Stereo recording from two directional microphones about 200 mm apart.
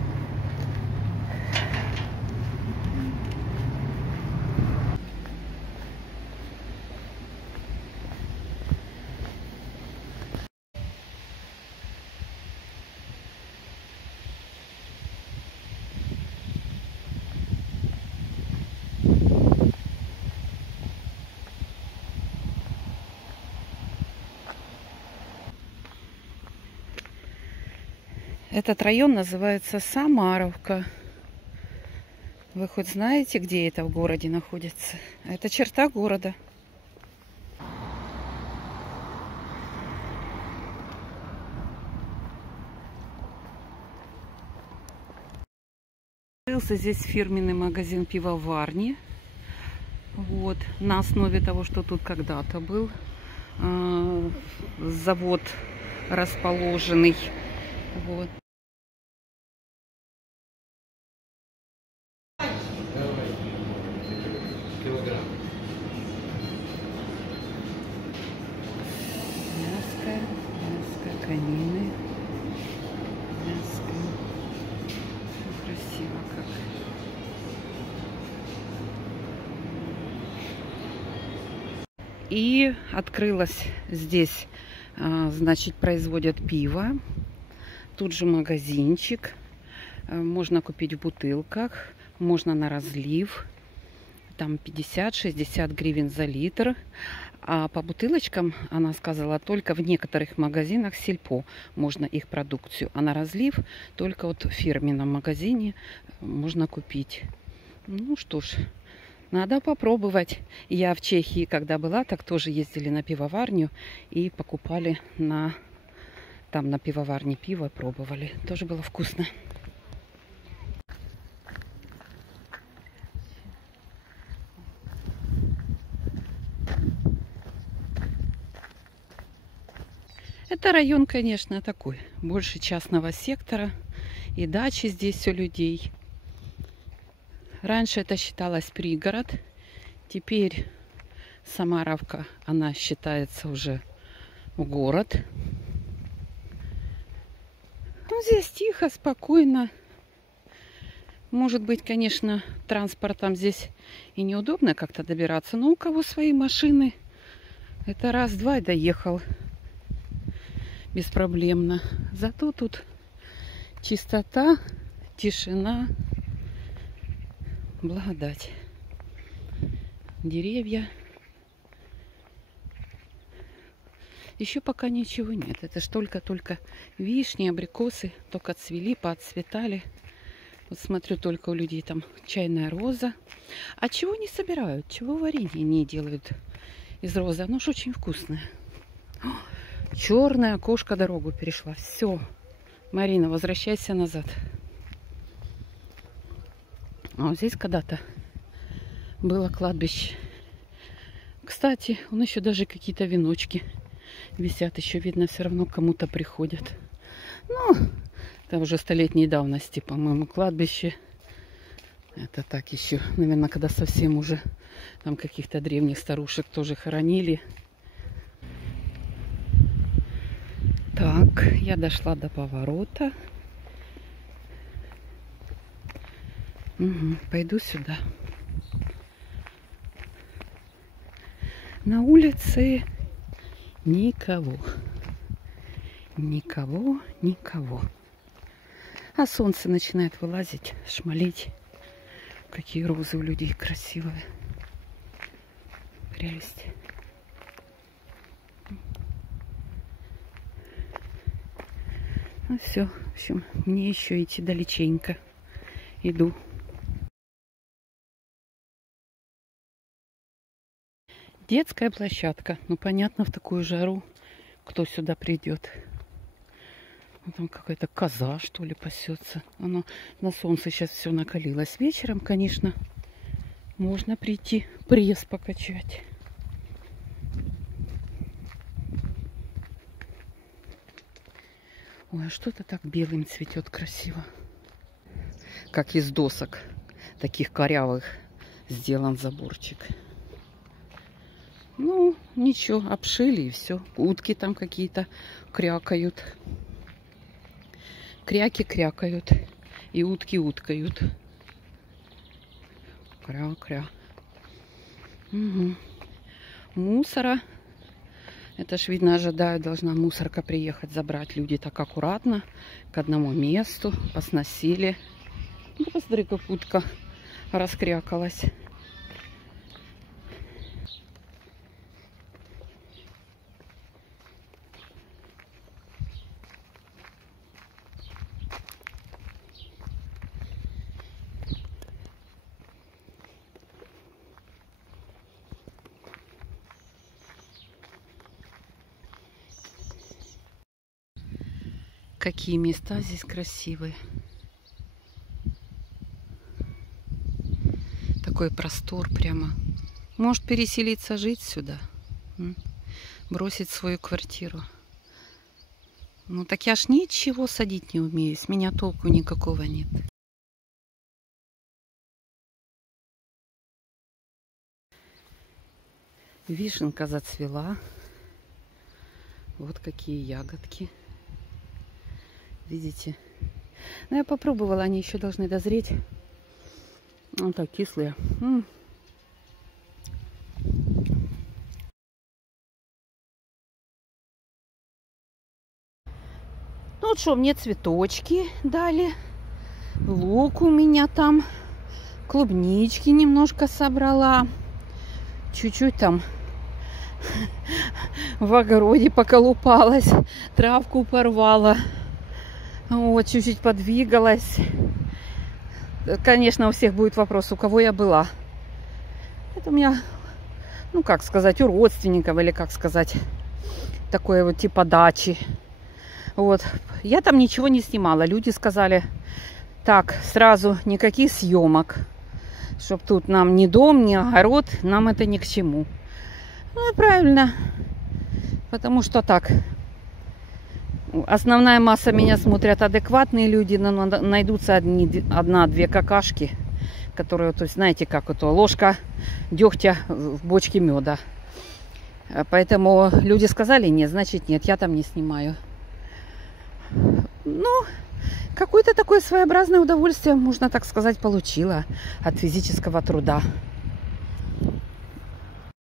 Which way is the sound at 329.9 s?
20° right (ahead or behind).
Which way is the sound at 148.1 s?
15° left (ahead or behind).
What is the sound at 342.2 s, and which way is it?
Speech, centre (ahead or behind).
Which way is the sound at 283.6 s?
20° left (ahead or behind).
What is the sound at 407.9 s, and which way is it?
Speech, 15° right (ahead or behind).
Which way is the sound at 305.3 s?
10° left (ahead or behind).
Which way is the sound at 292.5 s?
25° left (ahead or behind).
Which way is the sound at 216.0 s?
Centre (ahead or behind).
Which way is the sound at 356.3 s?
Centre (ahead or behind).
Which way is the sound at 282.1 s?
10° left (ahead or behind).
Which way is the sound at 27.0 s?
5° right (ahead or behind).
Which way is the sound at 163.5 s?
25° left (ahead or behind).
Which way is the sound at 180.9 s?
Centre (ahead or behind).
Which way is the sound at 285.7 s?
15° left (ahead or behind).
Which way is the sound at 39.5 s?
65° left (ahead or behind).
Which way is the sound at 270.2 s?
10° right (ahead or behind).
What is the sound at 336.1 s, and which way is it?
Walk, 10° right (ahead or behind).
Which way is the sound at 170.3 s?
5° right (ahead or behind).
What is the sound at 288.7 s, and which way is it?
Speech, 25° left (ahead or behind).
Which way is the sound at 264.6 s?
5° left (ahead or behind).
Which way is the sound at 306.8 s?
10° left (ahead or behind).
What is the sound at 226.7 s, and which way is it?
Speech, 10° left (ahead or behind).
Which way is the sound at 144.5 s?
5° left (ahead or behind).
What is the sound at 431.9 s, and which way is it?
Speech, 5° right (ahead or behind).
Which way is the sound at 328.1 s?
15° right (ahead or behind).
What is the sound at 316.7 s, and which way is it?
Speech, 20° left (ahead or behind).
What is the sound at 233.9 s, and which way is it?
Speech, 35° left (ahead or behind).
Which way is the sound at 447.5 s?
10° right (ahead or behind).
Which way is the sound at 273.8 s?
5° right (ahead or behind).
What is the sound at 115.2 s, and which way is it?
Speech, 5° left (ahead or behind).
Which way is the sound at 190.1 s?
15° left (ahead or behind).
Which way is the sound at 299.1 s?
Centre (ahead or behind).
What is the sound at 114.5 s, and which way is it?
Speech, 5° right (ahead or behind).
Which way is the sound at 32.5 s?
15° left (ahead or behind).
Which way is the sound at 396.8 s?
10° right (ahead or behind).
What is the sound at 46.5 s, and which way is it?
Speech, 10° left (ahead or behind).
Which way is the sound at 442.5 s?
15° right (ahead or behind).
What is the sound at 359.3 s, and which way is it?
Speech, 5° right (ahead or behind).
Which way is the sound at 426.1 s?
15° right (ahead or behind).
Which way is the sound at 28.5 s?
15° left (ahead or behind).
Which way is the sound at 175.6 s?
15° left (ahead or behind).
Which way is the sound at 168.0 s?
Centre (ahead or behind).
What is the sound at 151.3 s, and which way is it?
Speech, centre (ahead or behind).